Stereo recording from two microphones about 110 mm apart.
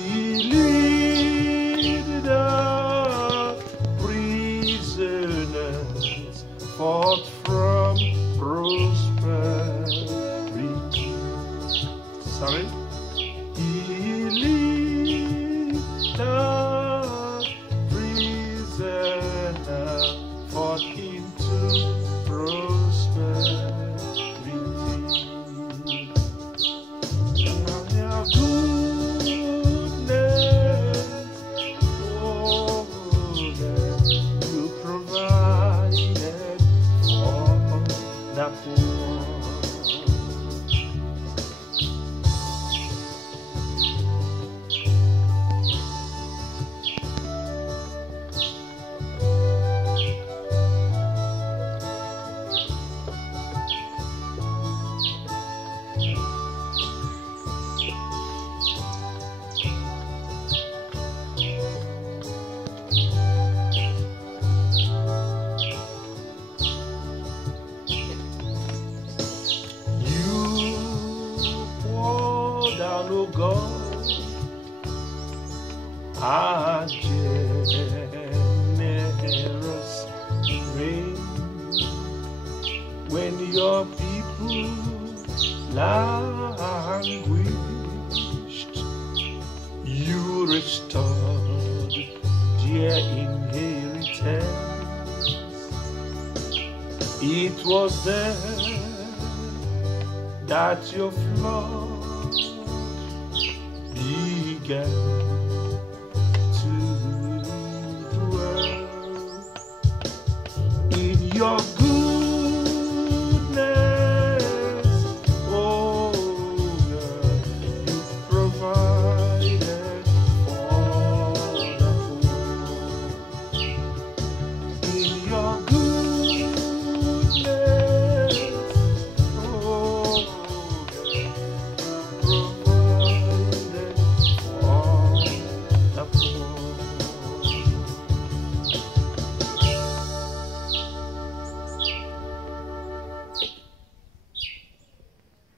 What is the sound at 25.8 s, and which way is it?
Music, 15° left (ahead or behind).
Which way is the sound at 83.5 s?
5° left (ahead or behind).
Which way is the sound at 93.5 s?
15° left (ahead or behind).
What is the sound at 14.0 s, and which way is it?
Music, 15° left (ahead or behind).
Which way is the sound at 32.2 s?
15° left (ahead or behind).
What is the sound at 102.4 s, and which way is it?
Music, 20° left (ahead or behind).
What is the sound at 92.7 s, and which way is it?
Speech, 5° left (ahead or behind).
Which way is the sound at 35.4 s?
5° left (ahead or behind).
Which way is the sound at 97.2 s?
10° left (ahead or behind).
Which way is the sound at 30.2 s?
10° left (ahead or behind).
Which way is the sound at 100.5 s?
10° left (ahead or behind).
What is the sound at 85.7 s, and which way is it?
Music, centre (ahead or behind).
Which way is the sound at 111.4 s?
10° left (ahead or behind).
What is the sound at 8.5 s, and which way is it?
Music, 15° left (ahead or behind).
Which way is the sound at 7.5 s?
5° right (ahead or behind).